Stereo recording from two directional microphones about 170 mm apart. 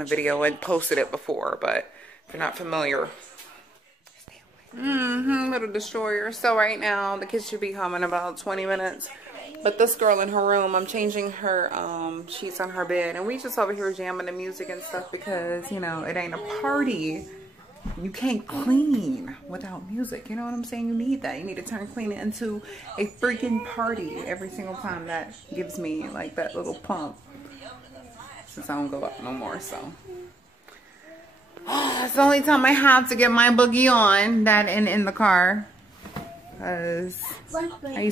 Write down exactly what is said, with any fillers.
video and posted it before, but if you're not familiar. Mm-hmm, little destroyer. So right now the kids should be home in about twenty minutes. But this girl in her room, I'm changing her um, sheets on her bed. And we just over here jamming the music and stuff because, you know, it ain't a party. You can't clean without music. You know what I'm saying? You need that. You need to turn cleaning into a freaking party every single time. That gives me like that little pump. Since I don't go up no more, so. Oh, it's the only time I have to get my boogie on. That in, in the car. Because I used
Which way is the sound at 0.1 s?
10° left (ahead or behind).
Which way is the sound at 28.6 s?
10° left (ahead or behind).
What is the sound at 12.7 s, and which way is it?
A woman's voice, 5° right (ahead or behind).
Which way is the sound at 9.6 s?
45° right (ahead or behind).